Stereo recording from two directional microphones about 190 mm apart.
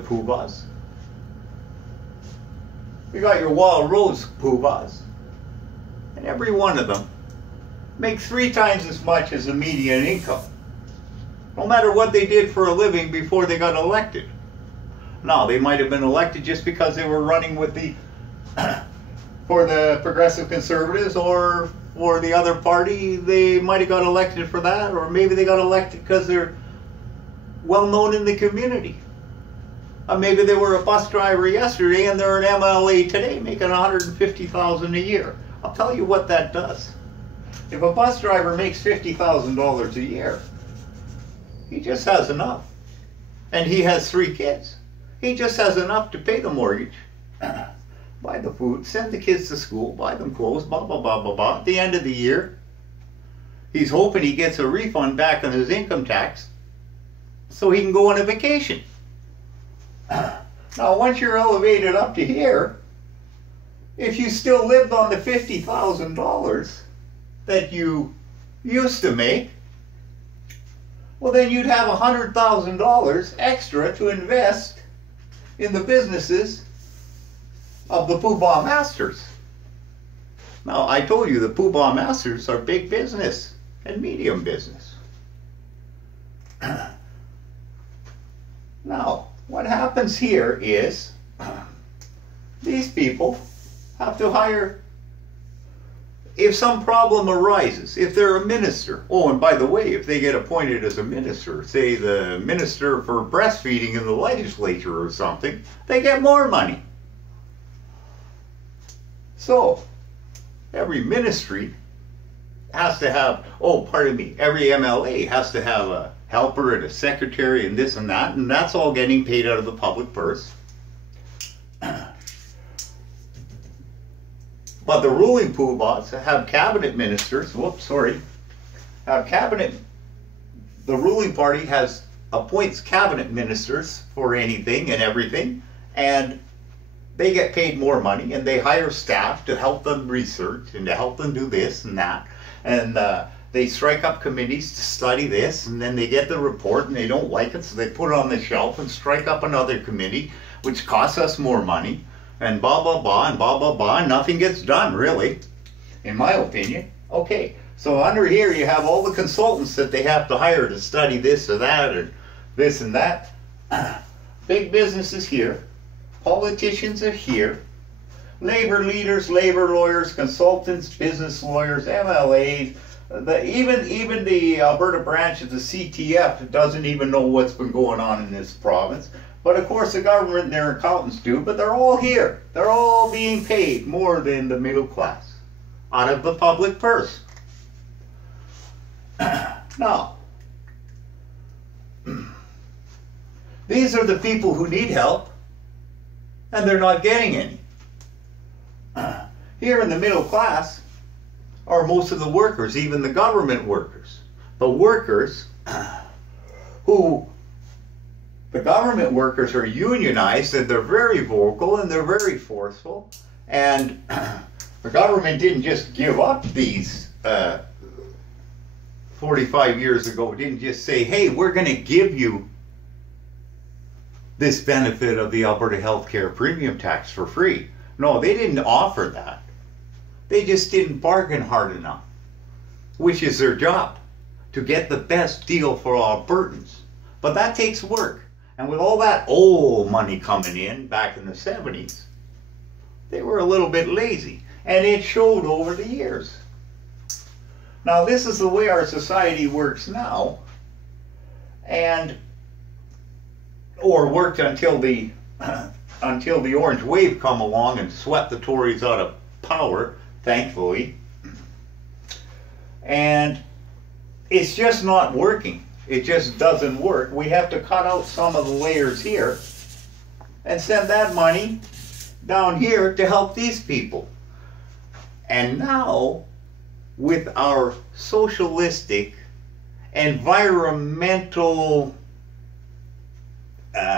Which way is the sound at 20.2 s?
10° left (ahead or behind).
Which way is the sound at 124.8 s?
10° left (ahead or behind).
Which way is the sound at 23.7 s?
5° left (ahead or behind).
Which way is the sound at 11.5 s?
10° left (ahead or behind).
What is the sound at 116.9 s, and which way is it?
Speech, 5° left (ahead or behind).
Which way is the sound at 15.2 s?
10° left (ahead or behind).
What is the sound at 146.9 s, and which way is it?
Speech, 5° left (ahead or behind).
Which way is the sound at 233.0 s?
10° left (ahead or behind).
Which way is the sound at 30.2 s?
10° left (ahead or behind).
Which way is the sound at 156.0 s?
Centre (ahead or behind).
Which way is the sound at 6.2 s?
5° left (ahead or behind).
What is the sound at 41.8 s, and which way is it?
A man's voice, 15° left (ahead or behind).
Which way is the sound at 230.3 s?
15° left (ahead or behind).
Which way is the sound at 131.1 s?
10° left (ahead or behind).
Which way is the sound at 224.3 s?
15° left (ahead or behind).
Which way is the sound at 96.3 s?
10° left (ahead or behind).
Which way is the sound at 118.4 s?
5° left (ahead or behind).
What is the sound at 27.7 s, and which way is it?
A man's voice, 10° left (ahead or behind).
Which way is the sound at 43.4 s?
5° left (ahead or behind).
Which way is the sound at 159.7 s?
10° left (ahead or behind).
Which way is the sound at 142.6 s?
5° left (ahead or behind).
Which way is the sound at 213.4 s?
10° left (ahead or behind).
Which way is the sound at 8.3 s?
5° left (ahead or behind).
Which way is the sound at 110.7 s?
10° left (ahead or behind).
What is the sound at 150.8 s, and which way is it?
Speech, centre (ahead or behind).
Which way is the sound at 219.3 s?
15° left (ahead or behind).